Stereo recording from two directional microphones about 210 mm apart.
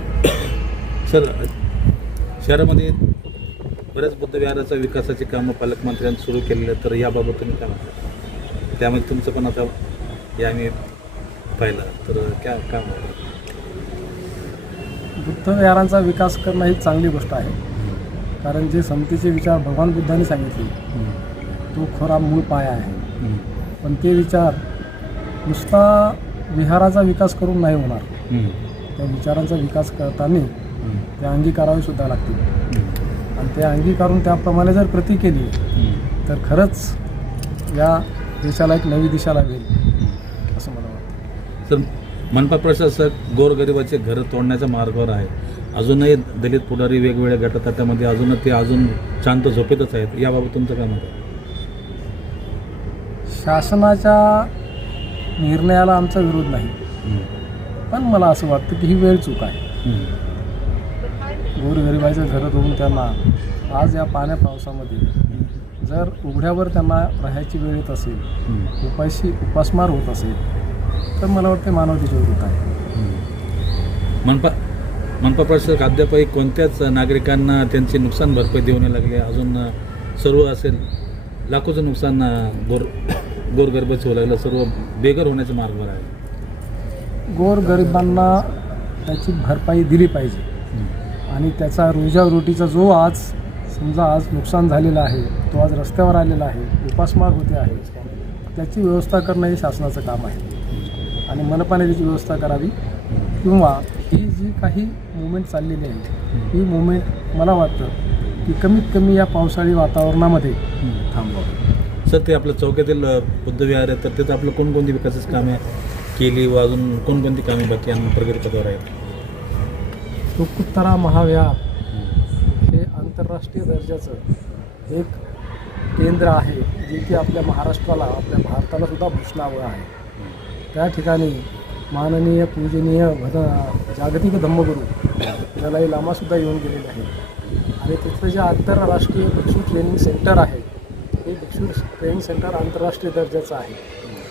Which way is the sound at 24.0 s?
15° right (ahead or behind).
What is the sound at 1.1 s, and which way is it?
Speech, 55° right (ahead or behind).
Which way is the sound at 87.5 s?
15° right (ahead or behind).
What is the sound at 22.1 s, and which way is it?
Speech, 15° right (ahead or behind).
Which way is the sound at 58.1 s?
15° right (ahead or behind).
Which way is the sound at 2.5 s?
55° right (ahead or behind).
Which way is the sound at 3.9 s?
55° right (ahead or behind).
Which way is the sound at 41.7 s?
60° right (ahead or behind).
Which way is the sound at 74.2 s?
60° right (ahead or behind).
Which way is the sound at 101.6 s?
15° right (ahead or behind).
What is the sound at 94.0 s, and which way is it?
Speech, 15° right (ahead or behind).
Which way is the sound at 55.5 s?
15° right (ahead or behind).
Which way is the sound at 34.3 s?
15° right (ahead or behind).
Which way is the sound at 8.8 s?
55° right (ahead or behind).